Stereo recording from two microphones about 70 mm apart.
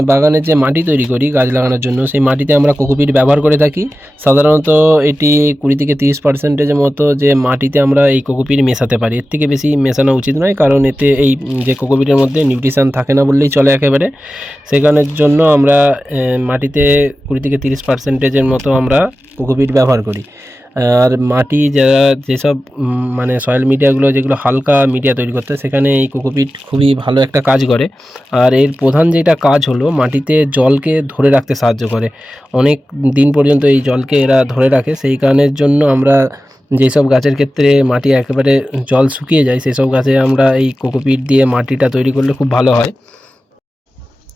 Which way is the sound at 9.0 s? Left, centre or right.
Right.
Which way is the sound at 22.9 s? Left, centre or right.
Right.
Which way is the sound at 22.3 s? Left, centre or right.
Centre.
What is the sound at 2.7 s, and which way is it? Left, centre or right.
Speech, right.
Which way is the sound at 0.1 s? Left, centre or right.
Right.